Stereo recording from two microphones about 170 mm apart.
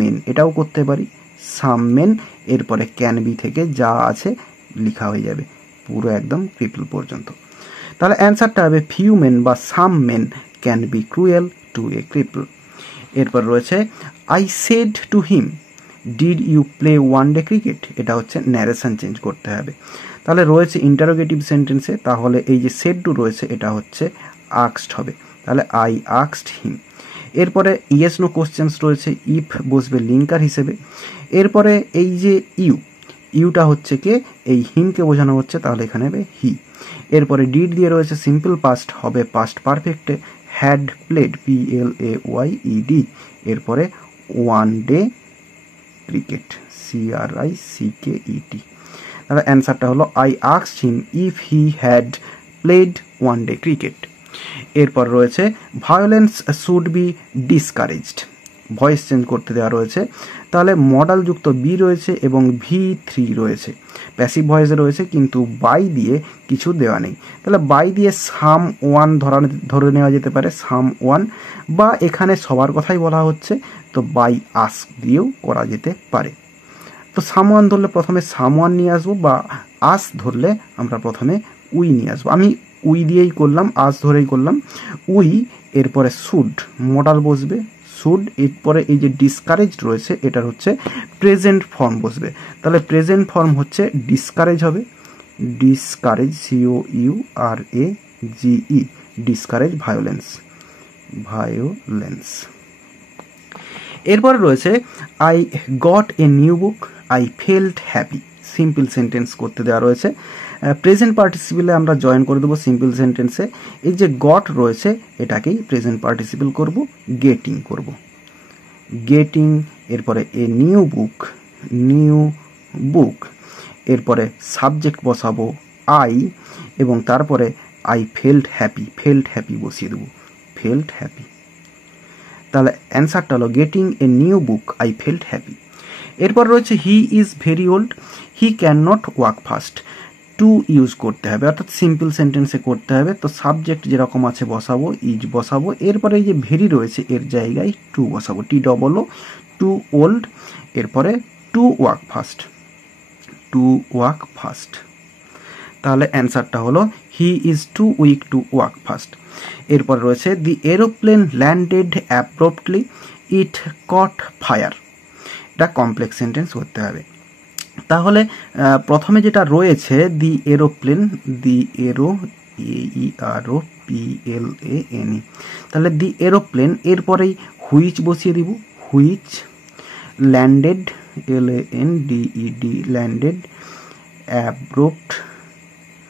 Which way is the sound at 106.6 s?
15° right (ahead or behind).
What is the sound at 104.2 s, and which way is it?
Speech, 10° right (ahead or behind).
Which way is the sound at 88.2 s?
25° right (ahead or behind).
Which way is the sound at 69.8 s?
25° right (ahead or behind).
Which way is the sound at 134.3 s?
5° right (ahead or behind).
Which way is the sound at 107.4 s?
25° right (ahead or behind).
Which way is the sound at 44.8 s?
20° right (ahead or behind).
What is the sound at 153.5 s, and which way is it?
Speech, 10° right (ahead or behind).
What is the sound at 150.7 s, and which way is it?
Speech, 20° right (ahead or behind).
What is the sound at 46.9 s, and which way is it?
Speech, 20° right (ahead or behind).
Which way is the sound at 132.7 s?
20° right (ahead or behind).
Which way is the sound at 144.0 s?
10° right (ahead or behind).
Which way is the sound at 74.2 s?
20° right (ahead or behind).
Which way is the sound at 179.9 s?
20° right (ahead or behind).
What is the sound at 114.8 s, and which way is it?
Speech, 20° right (ahead or behind).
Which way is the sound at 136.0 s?
20° right (ahead or behind).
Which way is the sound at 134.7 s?
20° right (ahead or behind).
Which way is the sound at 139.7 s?
25° right (ahead or behind).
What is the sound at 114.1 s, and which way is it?
Speech, 10° right (ahead or behind).